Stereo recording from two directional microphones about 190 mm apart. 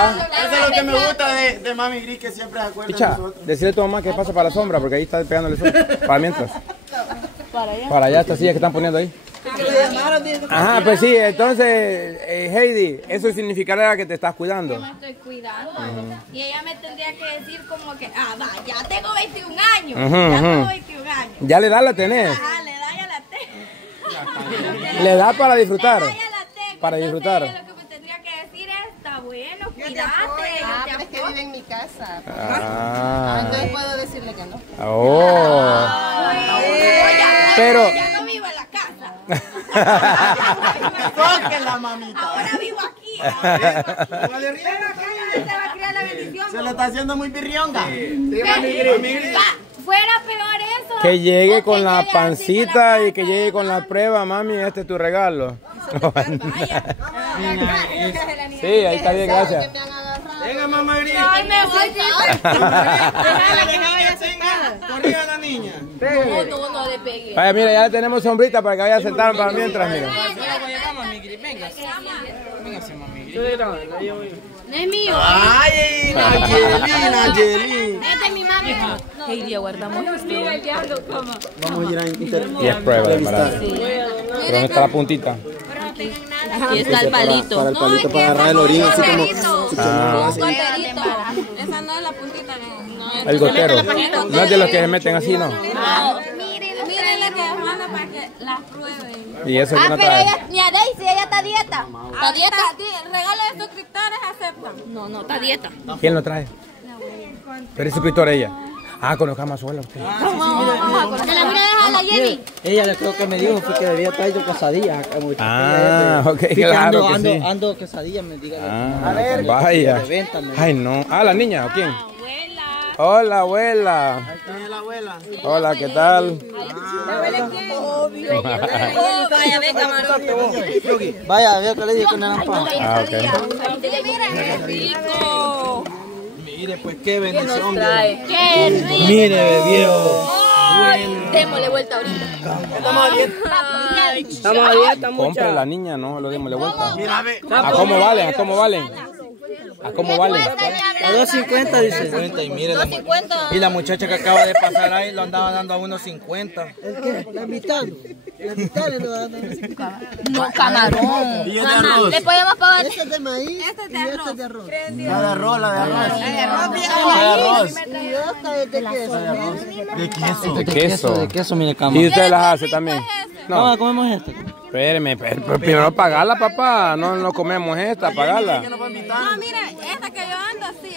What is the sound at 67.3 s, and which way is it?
A child's voice, 20° left (ahead or behind).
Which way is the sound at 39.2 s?
15° left (ahead or behind).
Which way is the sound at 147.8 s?
35° left (ahead or behind).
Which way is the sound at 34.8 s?
10° left (ahead or behind).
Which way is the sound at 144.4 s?
45° right (ahead or behind).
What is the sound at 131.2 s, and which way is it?
Speech, 20° right (ahead or behind).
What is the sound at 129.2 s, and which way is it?
A man's voice, 50° left (ahead or behind).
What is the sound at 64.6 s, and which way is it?
Chuckle, 55° right (ahead or behind).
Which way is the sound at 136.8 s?
30° right (ahead or behind).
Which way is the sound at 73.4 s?
60° left (ahead or behind).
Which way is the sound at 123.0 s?
15° left (ahead or behind).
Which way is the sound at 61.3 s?
25° right (ahead or behind).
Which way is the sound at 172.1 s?
Centre (ahead or behind).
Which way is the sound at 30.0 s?
50° left (ahead or behind).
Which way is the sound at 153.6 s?
60° right (ahead or behind).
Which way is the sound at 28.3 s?
40° left (ahead or behind).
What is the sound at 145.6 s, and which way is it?
Speech, 20° left (ahead or behind).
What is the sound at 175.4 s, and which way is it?
Speech, 10° right (ahead or behind).